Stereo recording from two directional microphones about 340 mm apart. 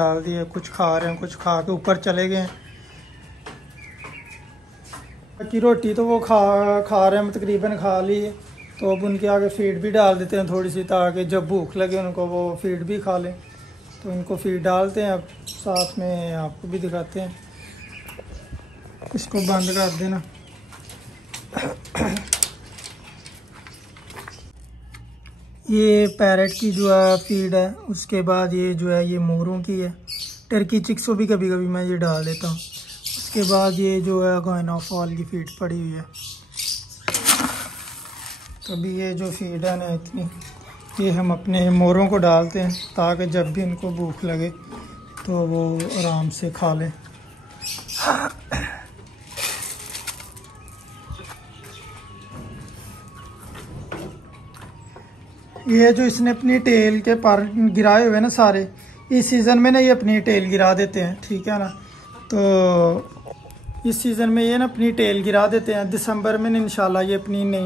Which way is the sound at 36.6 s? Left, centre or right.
Centre.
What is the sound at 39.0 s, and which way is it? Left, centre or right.
Speech, centre.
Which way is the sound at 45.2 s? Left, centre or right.
Centre.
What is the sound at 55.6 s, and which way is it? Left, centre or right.
Speech, centre.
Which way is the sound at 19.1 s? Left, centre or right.
Centre.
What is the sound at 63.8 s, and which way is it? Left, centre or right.
Speech, centre.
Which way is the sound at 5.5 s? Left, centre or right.
Centre.